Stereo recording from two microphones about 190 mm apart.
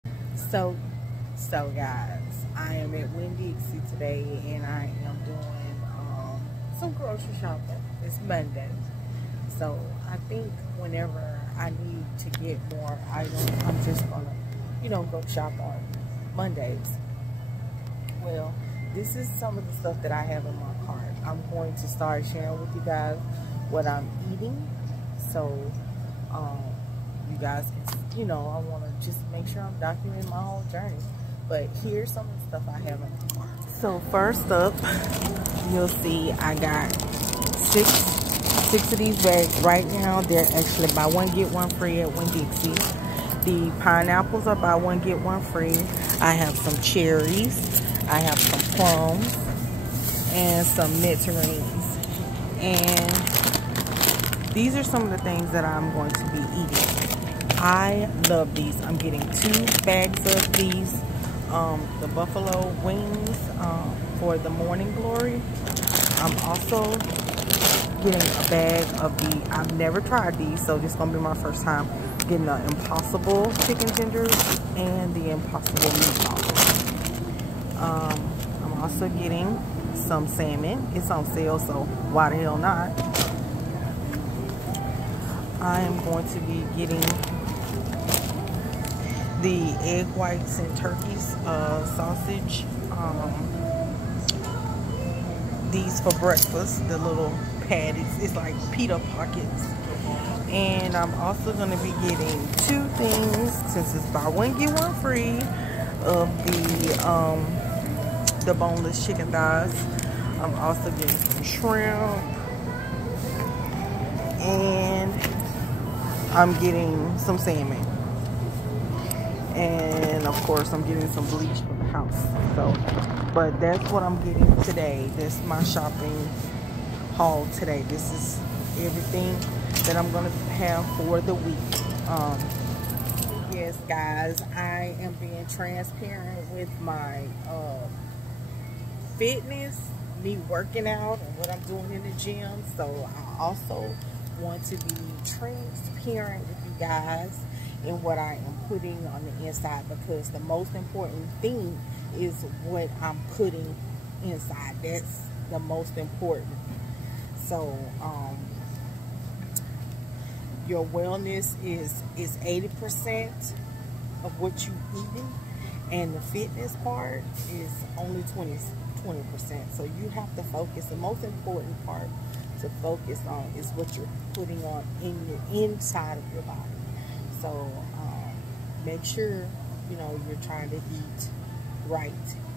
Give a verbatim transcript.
So, so guys, I am at Winn-Dixie today, and I am doing um, some grocery shopping. It's Monday, so I think whenever I need to get more items, I'm just gonna, you know, go shop on Mondays. Well, this is some of the stuff that I have in my cart. I'm going to start sharing with you guys what I'm eating, so um, you guys can, you know, I want to just make sure I'm documenting my whole journey. But here's some of the stuff I have in my cart. So first up, you'll see I got six six of these bags. Right now, they're actually buy one get one free at Winn-Dixie. The pineapples are buy one get one free. I have some cherries. I have some plums and some nectarines. And these are some of the things that I'm going to be eating. I love these. I'm getting two bags of these, um, the buffalo wings um, for the morning glory. I'm also getting a bag of the, I've never tried these, so this is going to be my first time getting the Impossible chicken tenders and the Impossible meatballs. Um, I'm also getting some salmon. It's on sale, so why the hell not? I am going to be getting the egg whites and turkeys uh, sausage. Um, these for breakfast, the little patties. It's like pita pockets. And I'm also going to be getting two things, since it's buy one get one free, of the um, the boneless chicken thighs. I'm also getting some shrimp, and I'm getting some salmon, and of course I'm getting some bleach for the house. So, but that's what I'm getting today. That's my shopping haul today. This is everything that I'm gonna have for the week. Um, yes, guys, I am being transparent with my uh, fitness, me working out, and what I'm doing in the gym. So I also want to be transparent with you guys in what I am putting on the inside, because the most important thing is what I'm putting inside. That's the most important. So um, your wellness is is eighty percent of what you eating, and the fitness part is only twenty percent. So you have to focus. The most important part to focus on is what you're putting on in your inside of your body. So um, make sure, you know, you're trying to eat right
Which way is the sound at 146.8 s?
15° left (ahead or behind).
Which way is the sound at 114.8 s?
20° left (ahead or behind).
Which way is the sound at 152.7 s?
10° left (ahead or behind).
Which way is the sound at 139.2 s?
10° left (ahead or behind).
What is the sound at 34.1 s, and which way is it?
Speech, 5° left (ahead or behind).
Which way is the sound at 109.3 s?
Centre (ahead or behind).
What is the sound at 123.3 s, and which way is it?
Speech, 5° left (ahead or behind).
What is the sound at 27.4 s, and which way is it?
Speech, 15° left (ahead or behind).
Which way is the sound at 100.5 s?
10° left (ahead or behind).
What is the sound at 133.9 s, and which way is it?
Speech, 10° left (ahead or behind).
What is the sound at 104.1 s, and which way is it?
Speech, 5° left (ahead or behind).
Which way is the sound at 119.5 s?
15° left (ahead or behind).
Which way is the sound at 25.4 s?
15° left (ahead or behind).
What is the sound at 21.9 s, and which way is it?
Speech, 15° left (ahead or behind).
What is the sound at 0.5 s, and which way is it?
Speech, 15° left (ahead or behind).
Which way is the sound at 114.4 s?
15° left (ahead or behind).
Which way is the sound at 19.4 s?
15° left (ahead or behind).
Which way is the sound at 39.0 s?
15° left (ahead or behind).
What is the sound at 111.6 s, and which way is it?
Speech, centre (ahead or behind).